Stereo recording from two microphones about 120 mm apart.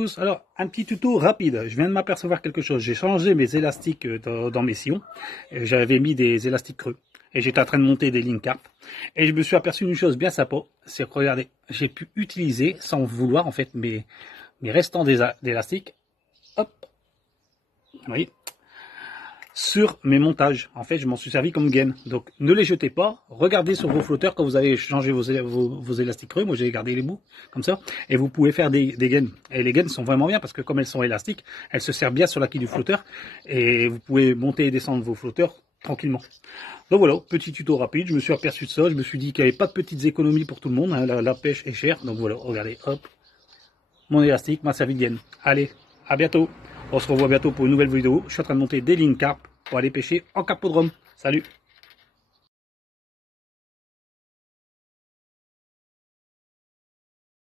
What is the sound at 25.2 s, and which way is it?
Speech, 30° right (ahead or behind).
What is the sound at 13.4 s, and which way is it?
Speech, 40° right (ahead or behind).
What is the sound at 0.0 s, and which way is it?
Speech, 30° right (ahead or behind).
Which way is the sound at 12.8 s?
55° right (ahead or behind).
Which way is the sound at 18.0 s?
35° right (ahead or behind).